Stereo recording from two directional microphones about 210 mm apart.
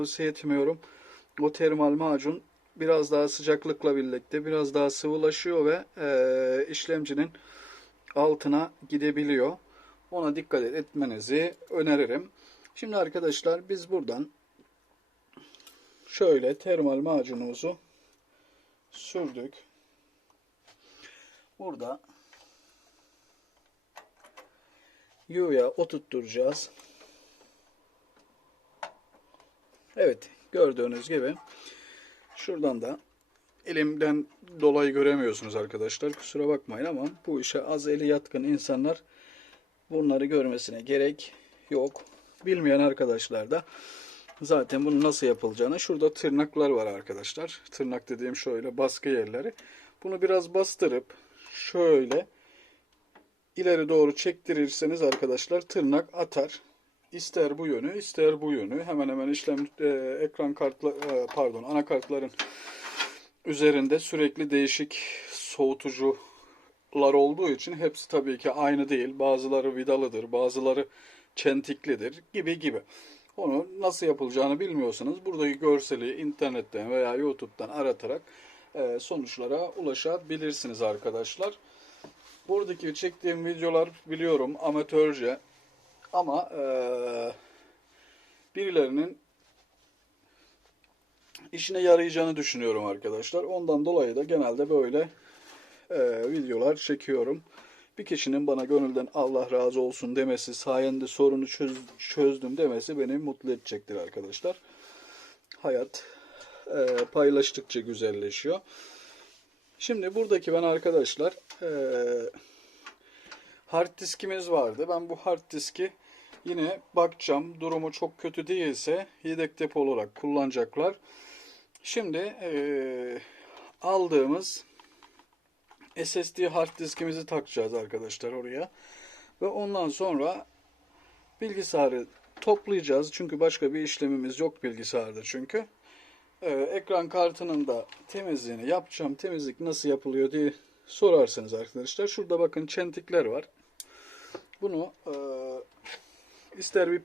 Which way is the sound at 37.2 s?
30° left (ahead or behind).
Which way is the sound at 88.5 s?
10° right (ahead or behind).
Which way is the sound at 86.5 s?
10° right (ahead or behind).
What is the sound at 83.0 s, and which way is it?
Speech, 20° right (ahead or behind).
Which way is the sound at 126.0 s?
5° left (ahead or behind).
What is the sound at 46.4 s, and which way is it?
Speech, centre (ahead or behind).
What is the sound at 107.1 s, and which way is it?
Speech, 20° right (ahead or behind).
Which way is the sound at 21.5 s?
15° left (ahead or behind).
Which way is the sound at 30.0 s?
45° left (ahead or behind).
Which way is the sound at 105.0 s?
15° right (ahead or behind).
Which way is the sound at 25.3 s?
25° left (ahead or behind).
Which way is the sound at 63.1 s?
5° right (ahead or behind).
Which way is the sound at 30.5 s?
30° left (ahead or behind).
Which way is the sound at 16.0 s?
15° right (ahead or behind).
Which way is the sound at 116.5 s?
20° right (ahead or behind).